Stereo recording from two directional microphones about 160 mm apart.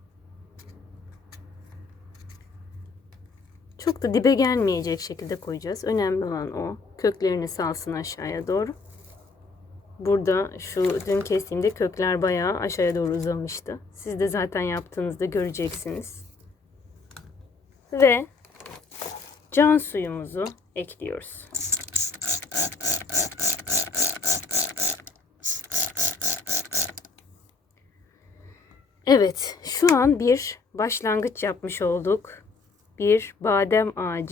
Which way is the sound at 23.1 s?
20° left (ahead or behind).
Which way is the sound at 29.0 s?
25° left (ahead or behind).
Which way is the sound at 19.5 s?
15° left (ahead or behind).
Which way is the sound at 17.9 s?
15° left (ahead or behind).